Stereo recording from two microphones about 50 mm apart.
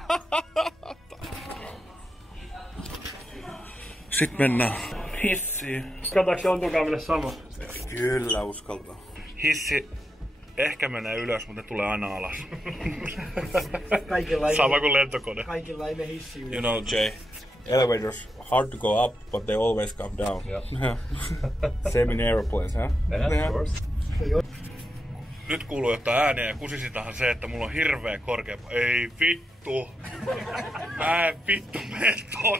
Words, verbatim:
Sitten mennään hissiin. Uskaltaako se ontukaamille sama? Kyllä uskaltaa. Hissi ehkä menee ylös, mutta ne tulee aina alas. Sama kuin lentokone. Kaikilla ei me hissi ylös. You know Jay, elevators hard to go up, but they always come down. Yeah. Same in airplanes, huh? Yeah, yeah. Of course. Nyt kuuluu jotain ääniä ja kusisitahan se, että mulla on hirveä korkea... Ei vittu! Mä en vittu mene ton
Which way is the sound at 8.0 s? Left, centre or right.
Left.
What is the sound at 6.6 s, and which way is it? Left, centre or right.
Speech, centre.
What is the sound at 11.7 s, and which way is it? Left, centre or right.
A man's voice, right.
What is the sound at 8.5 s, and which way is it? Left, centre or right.
Speech, left.